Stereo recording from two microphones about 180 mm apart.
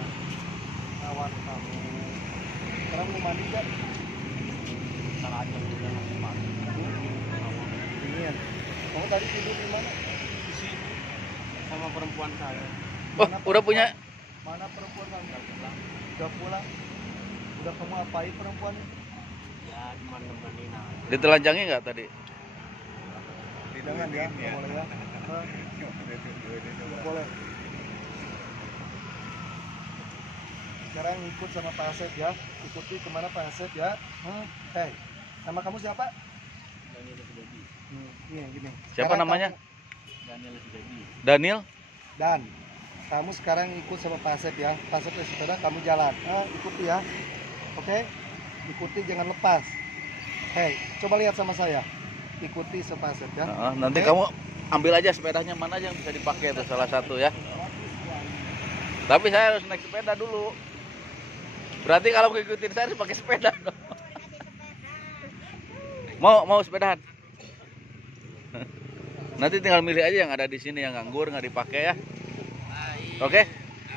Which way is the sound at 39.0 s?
10° right (ahead or behind).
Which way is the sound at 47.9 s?
40° right (ahead or behind).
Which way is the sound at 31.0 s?
40° right (ahead or behind).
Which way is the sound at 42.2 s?
60° right (ahead or behind).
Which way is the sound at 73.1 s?
10° right (ahead or behind).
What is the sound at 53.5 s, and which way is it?
Speech, 15° right (ahead or behind).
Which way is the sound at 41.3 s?
5° right (ahead or behind).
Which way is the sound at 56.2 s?
20° right (ahead or behind).